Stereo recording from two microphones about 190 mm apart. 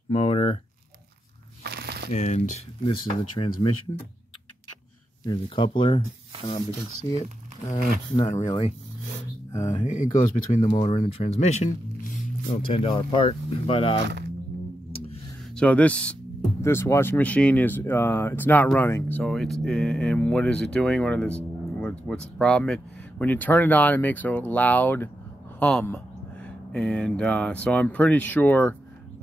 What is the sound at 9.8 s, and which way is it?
Speech, 45° left (ahead or behind).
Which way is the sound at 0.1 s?
35° left (ahead or behind).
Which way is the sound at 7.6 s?
40° left (ahead or behind).